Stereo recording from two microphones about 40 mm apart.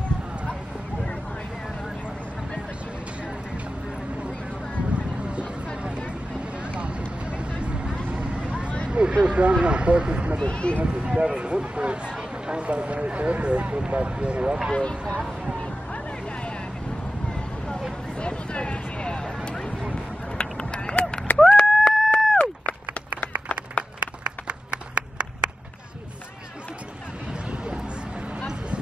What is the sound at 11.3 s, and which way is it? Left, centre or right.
Speech, right.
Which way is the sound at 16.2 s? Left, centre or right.
Left.